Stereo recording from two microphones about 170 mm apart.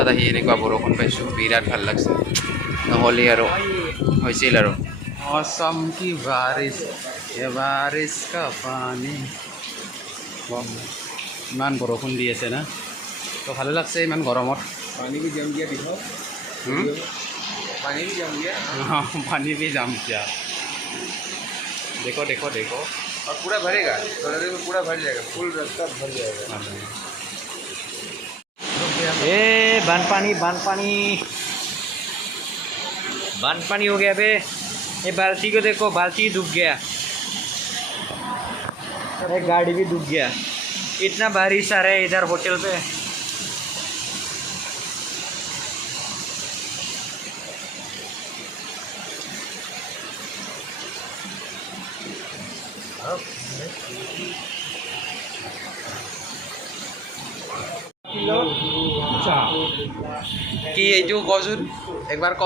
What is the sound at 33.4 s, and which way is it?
Speech, centre (ahead or behind).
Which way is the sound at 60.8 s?
5° left (ahead or behind).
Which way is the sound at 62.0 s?
20° left (ahead or behind).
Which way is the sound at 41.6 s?
5° left (ahead or behind).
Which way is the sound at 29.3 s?
5° right (ahead or behind).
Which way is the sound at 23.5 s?
Centre (ahead or behind).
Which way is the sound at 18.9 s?
5° left (ahead or behind).